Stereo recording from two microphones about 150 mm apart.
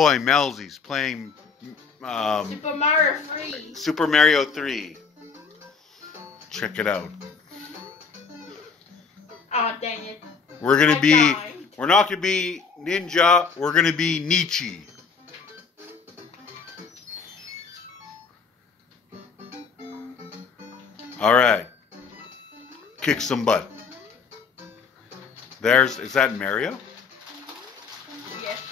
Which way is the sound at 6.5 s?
5° left (ahead or behind).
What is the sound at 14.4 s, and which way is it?
Speech, 5° left (ahead or behind).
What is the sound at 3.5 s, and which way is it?
A man's voice, centre (ahead or behind).